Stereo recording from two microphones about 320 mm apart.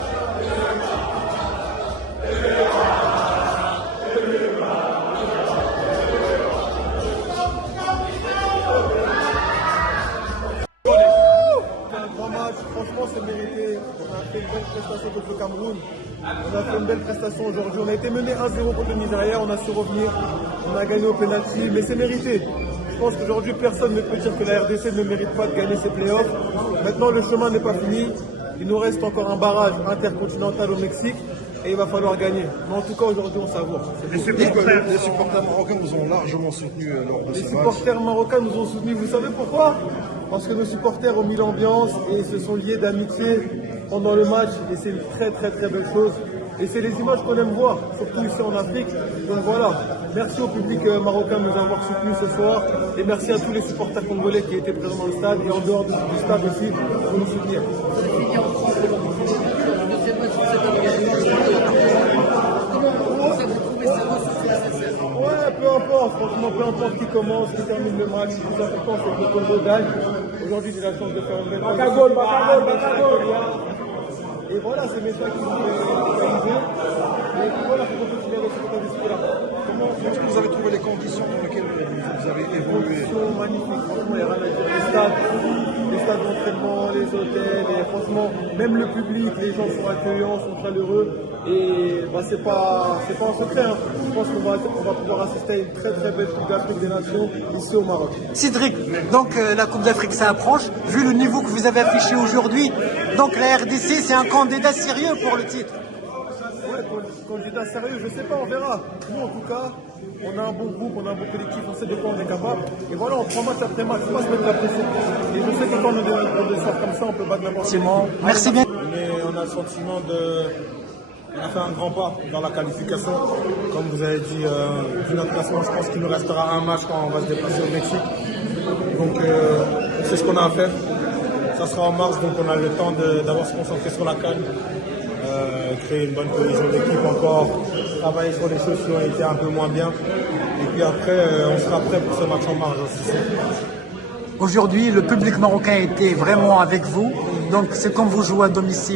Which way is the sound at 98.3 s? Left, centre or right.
Centre.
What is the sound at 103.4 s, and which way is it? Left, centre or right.
Speech, centre.